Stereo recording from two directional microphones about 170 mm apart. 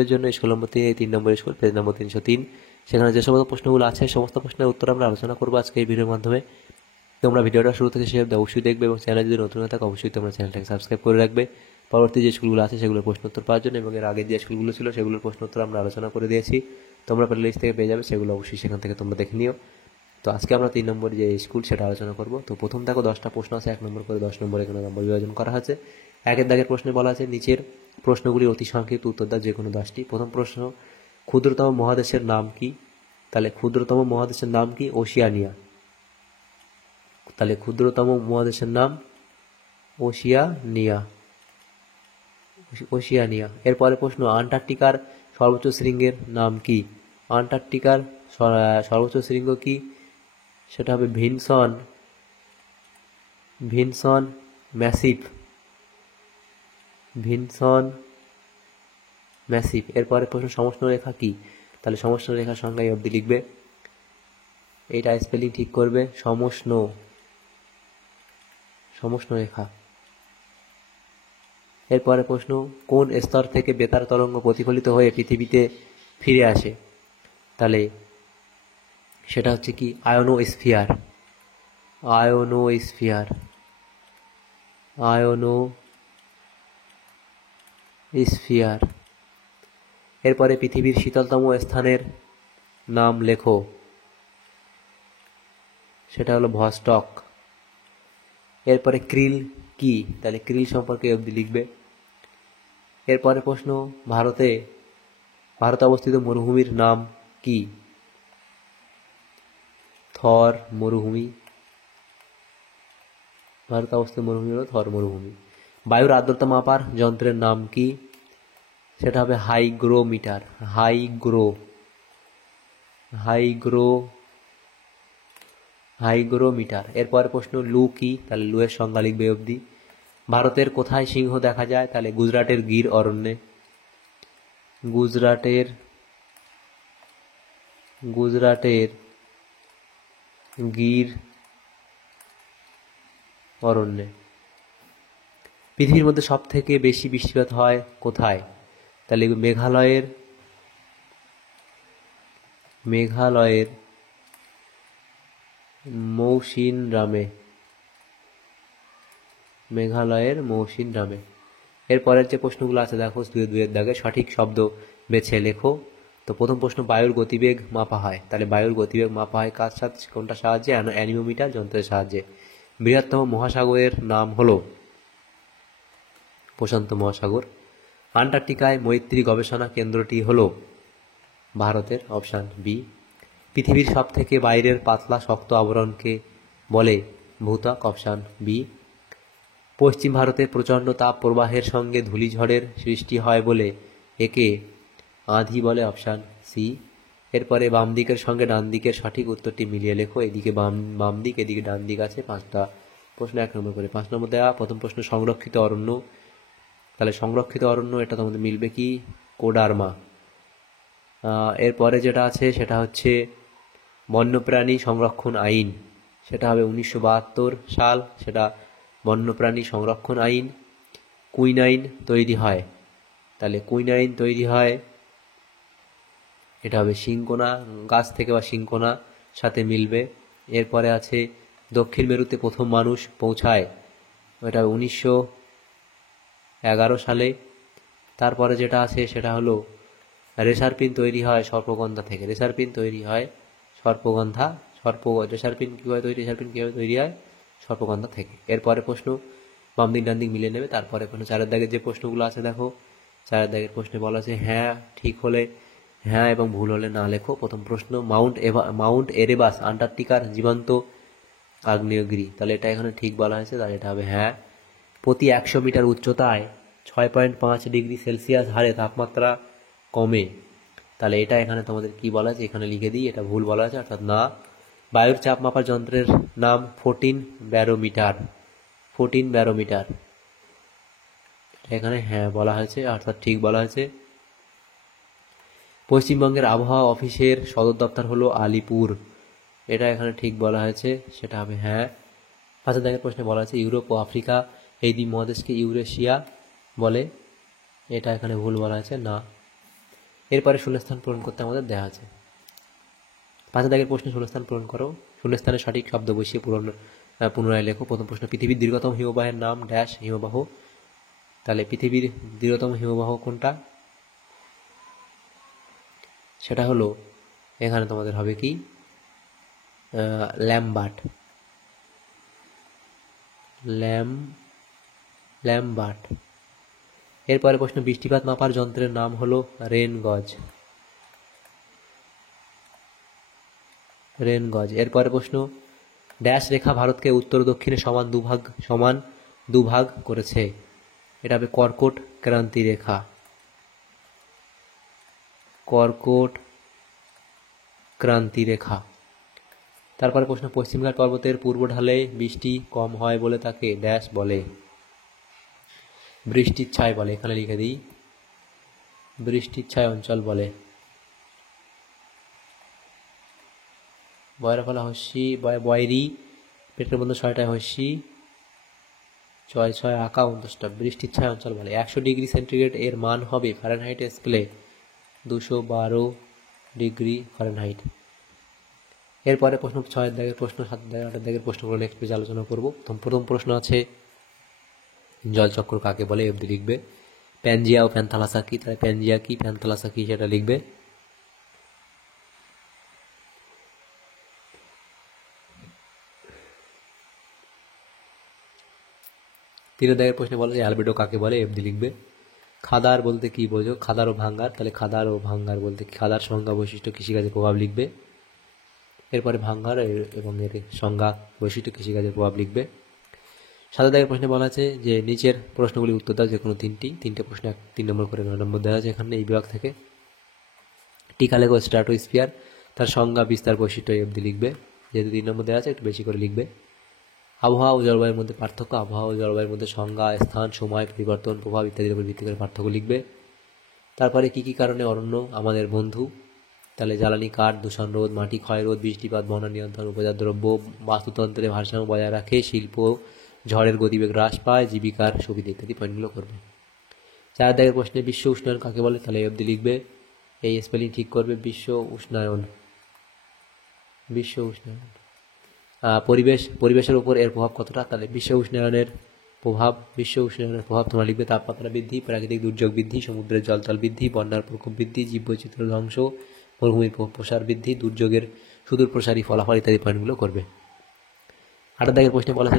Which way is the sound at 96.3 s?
45° left (ahead or behind).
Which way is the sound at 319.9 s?
40° left (ahead or behind).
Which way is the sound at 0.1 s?
55° left (ahead or behind).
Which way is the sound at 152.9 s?
45° left (ahead or behind).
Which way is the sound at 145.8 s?
40° left (ahead or behind).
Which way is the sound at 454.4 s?
45° left (ahead or behind).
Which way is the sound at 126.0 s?
40° left (ahead or behind).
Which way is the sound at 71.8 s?
40° left (ahead or behind).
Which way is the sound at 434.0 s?
45° left (ahead or behind).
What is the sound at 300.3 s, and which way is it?
Speech, 40° left (ahead or behind).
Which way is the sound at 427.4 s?
50° left (ahead or behind).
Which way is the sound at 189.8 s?
40° left (ahead or behind).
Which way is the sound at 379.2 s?
35° left (ahead or behind).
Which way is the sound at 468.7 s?
60° left (ahead or behind).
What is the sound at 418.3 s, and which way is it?
Speech, 55° left (ahead or behind).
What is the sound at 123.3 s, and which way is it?
Speech, 40° left (ahead or behind).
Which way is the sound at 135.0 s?
40° left (ahead or behind).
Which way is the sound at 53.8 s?
40° left (ahead or behind).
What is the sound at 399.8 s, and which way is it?
Speech, 55° left (ahead or behind).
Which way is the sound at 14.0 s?
45° left (ahead or behind).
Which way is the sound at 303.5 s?
45° left (ahead or behind).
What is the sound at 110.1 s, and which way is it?
Speech, 35° left (ahead or behind).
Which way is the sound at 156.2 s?
40° left (ahead or behind).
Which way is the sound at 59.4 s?
40° left (ahead or behind).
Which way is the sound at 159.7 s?
45° left (ahead or behind).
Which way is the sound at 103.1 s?
40° left (ahead or behind).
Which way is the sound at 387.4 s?
60° left (ahead or behind).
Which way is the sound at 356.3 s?
35° left (ahead or behind).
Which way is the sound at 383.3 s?
50° left (ahead or behind).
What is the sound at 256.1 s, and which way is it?
A man's voice, 50° left (ahead or behind).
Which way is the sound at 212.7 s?
45° left (ahead or behind).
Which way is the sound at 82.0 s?
50° left (ahead or behind).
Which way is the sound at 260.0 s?
50° left (ahead or behind).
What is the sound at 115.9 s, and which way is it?
Speech, 40° left (ahead or behind).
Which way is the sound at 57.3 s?
40° left (ahead or behind).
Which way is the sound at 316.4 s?
35° left (ahead or behind).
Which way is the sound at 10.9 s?
60° left (ahead or behind).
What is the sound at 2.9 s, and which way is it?
Speech, 65° left (ahead or behind).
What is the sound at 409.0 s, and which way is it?
Speech, 50° left (ahead or behind).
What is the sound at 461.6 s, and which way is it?
Speech, 40° left (ahead or behind).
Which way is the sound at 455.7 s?
50° left (ahead or behind).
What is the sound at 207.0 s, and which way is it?
Speech, 40° left (ahead or behind).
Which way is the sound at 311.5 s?
35° left (ahead or behind).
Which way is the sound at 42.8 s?
40° left (ahead or behind).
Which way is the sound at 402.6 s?
55° left (ahead or behind).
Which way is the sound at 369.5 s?
35° left (ahead or behind).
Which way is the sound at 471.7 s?
60° left (ahead or behind).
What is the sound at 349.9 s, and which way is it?
Speech, 40° left (ahead or behind).